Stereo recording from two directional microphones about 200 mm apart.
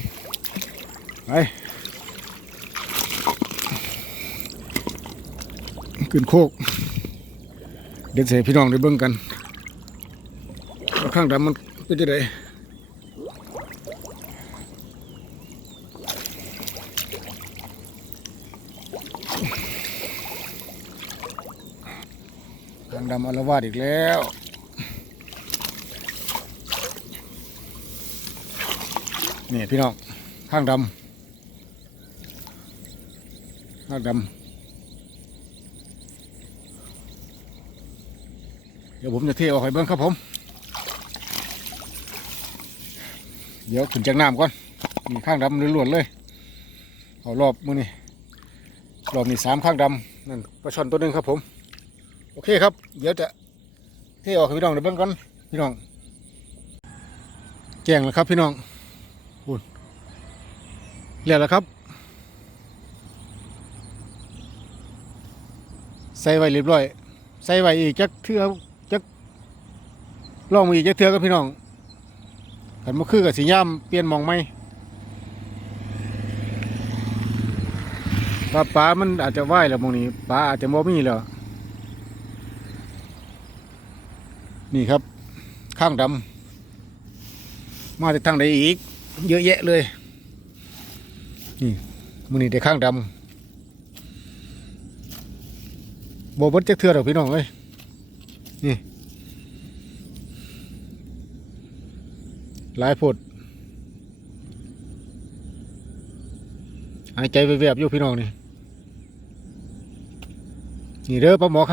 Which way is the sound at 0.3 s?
40° left (ahead or behind).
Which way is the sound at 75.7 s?
35° right (ahead or behind).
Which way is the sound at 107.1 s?
5° left (ahead or behind).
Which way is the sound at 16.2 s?
40° left (ahead or behind).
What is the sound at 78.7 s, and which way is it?
Speech, 5° left (ahead or behind).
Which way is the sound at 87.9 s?
10° left (ahead or behind).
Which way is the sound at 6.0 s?
5° right (ahead or behind).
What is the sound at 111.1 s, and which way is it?
Speech, 5° left (ahead or behind).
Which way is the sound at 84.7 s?
Centre (ahead or behind).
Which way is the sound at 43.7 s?
Centre (ahead or behind).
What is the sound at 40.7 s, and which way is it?
Trickle, 20° left (ahead or behind).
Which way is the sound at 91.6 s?
10° left (ahead or behind).